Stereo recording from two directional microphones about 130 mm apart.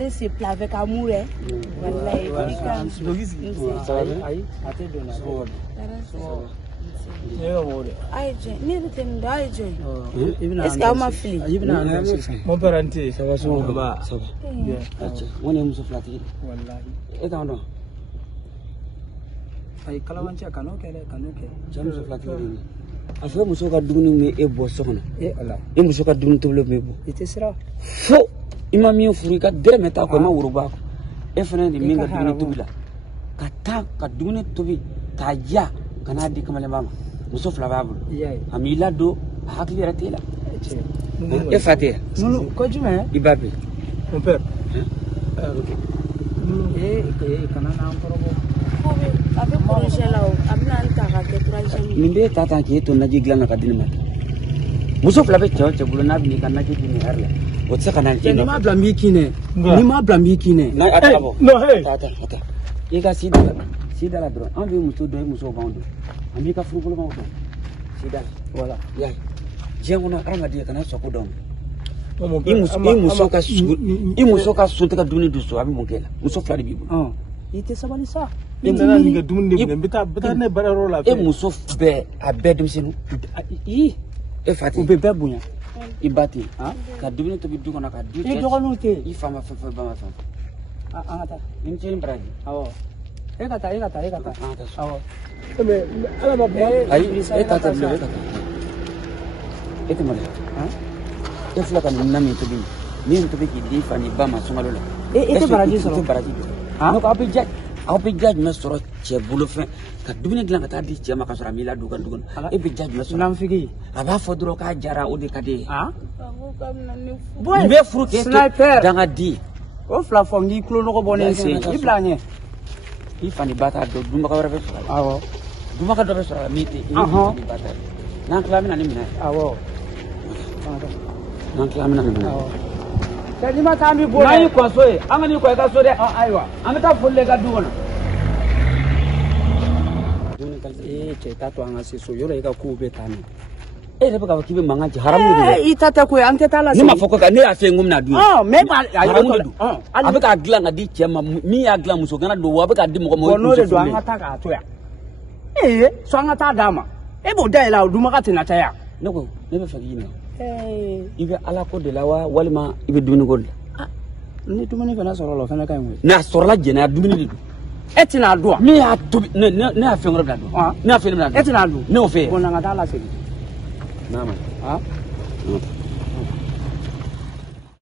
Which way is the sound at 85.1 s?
Centre (ahead or behind).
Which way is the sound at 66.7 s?
Centre (ahead or behind).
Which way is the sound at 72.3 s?
Centre (ahead or behind).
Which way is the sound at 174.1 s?
Centre (ahead or behind).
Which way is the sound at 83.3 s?
45° left (ahead or behind).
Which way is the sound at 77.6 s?
25° left (ahead or behind).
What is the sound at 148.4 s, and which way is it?
A man's voice, 5° right (ahead or behind).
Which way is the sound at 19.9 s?
Centre (ahead or behind).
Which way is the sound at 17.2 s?
Centre (ahead or behind).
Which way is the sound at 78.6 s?
Centre (ahead or behind).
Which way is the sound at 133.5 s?
Centre (ahead or behind).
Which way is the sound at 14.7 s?
Centre (ahead or behind).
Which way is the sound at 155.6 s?
Centre (ahead or behind).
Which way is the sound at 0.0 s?
Centre (ahead or behind).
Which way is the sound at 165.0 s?
Centre (ahead or behind).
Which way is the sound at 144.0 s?
Centre (ahead or behind).